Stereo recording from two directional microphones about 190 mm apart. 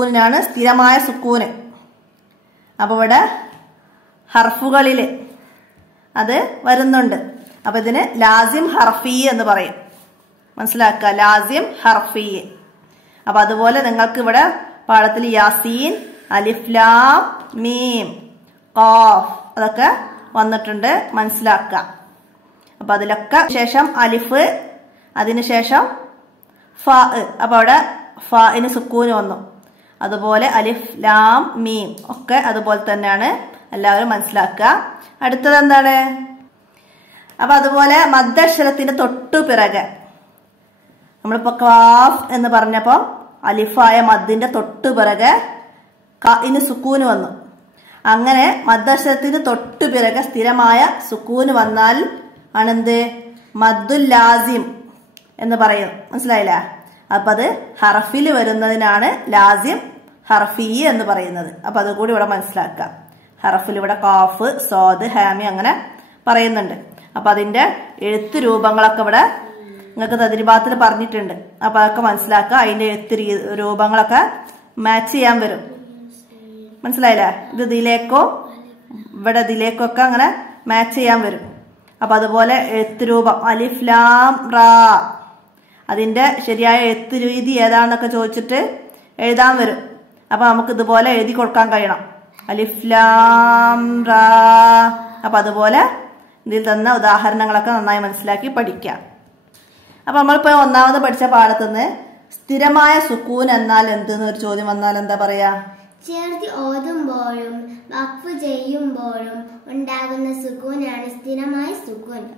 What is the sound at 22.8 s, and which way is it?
A woman's voice, 10° right (ahead or behind).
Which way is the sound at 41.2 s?
10° right (ahead or behind).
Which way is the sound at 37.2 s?
15° right (ahead or behind).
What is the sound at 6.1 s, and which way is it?
A woman's voice, 10° right (ahead or behind).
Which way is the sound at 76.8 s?
10° right (ahead or behind).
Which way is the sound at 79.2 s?
10° right (ahead or behind).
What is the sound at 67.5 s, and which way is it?
A woman's voice, 5° right (ahead or behind).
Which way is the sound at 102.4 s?
15° right (ahead or behind).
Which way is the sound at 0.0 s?
20° right (ahead or behind).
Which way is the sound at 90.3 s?
10° right (ahead or behind).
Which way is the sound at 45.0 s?
15° right (ahead or behind).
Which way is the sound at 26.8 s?
10° right (ahead or behind).